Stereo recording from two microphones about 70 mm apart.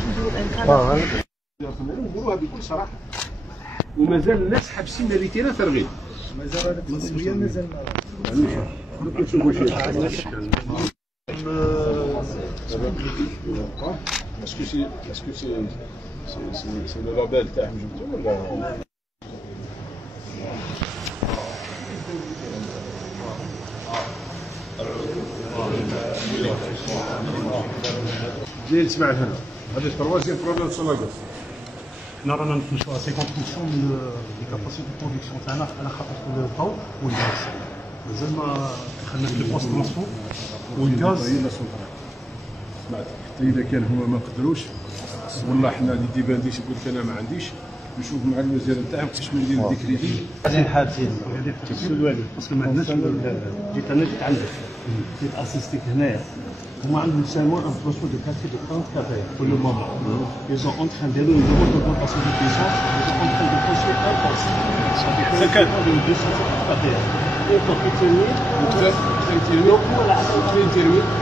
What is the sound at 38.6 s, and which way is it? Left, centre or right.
A man's voice, centre.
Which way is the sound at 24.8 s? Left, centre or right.
Centre.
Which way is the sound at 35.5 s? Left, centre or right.
Left.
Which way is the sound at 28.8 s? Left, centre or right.
Left.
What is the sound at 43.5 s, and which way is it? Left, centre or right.
A man's voice, centre.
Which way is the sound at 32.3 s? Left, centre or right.
Centre.